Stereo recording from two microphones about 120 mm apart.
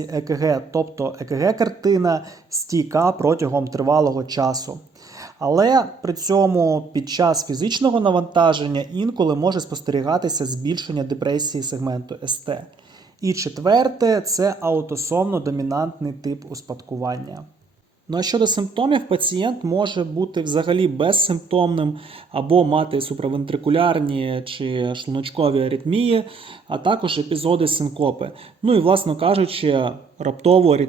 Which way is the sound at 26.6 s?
40° right (ahead or behind).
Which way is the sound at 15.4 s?
30° right (ahead or behind).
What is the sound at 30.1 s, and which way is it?
Speech, 70° right (ahead or behind).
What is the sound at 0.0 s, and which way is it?
Speech, 30° right (ahead or behind).